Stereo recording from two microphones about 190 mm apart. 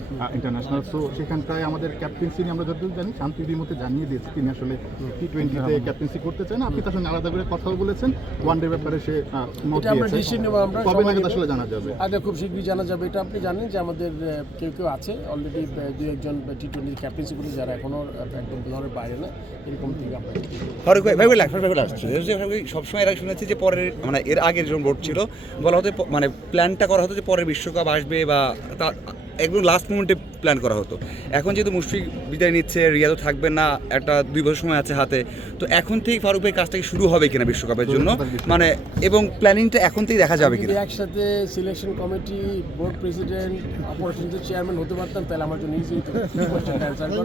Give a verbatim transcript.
International. So সেখানটায় আমাদের captaincy নিয়ে আমরা যতদূর জানি শান্তির মধ্যে জানিয়ে দিয়েছি তিনি আসলে টি টোয়েন্টিতে ক্যাপ্টেন্সি করতে চান। আপনি তার সঙ্গে আলাদা করে কথাও বলেছেন, ওয়ান ডে ব্যাপারে সে কবে নাগাদ আসলে জানা যাবে? আগে খুব শীঘ্রই জানা যাবে। এটা আপনি জানেন যে আমাদের কেউ কেউ আছে অলরেডি দুই একজন টি টোয়েন্টি ক্যাপ্টেন্সি করে যারা এখনও একদম দলের বাইরে না, এরকম থেকে আমরা সবসময় এরা শুনেছি যে পরের মানে এর আগের যখন ভোট ছিল বলা হতো মানে প্ল্যানটা করা হতো যে পরের বিশ্বকাপ আসবে বা তা একদম লাস্ট মোমেন্টে প্ল্যান করা হতো। এখন যেহেতু মুশফিক বিদায় নিচ্ছে, রিয়াদও থাকবেন না, একটা দুই বছর সময় আছে হাতে, তো এখন থেকেই ফারুক ভাই কাজটা শুরু হবে কিনা বিশ্বকাপের জন্য মানে এবং প্ল্যানিংটা এখন থেকেই দেখা যাবে কিনা? একসাথে সিলেকশন কমিটি, বোর্ড প্রেসিডেন্ট, অপারেশনের চেয়ারম্যান হতে পারতাম তাহলে আমার জন্য ইজি হতো।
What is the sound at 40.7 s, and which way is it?
Speech, 10° left (ahead or behind).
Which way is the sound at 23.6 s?
25° left (ahead or behind).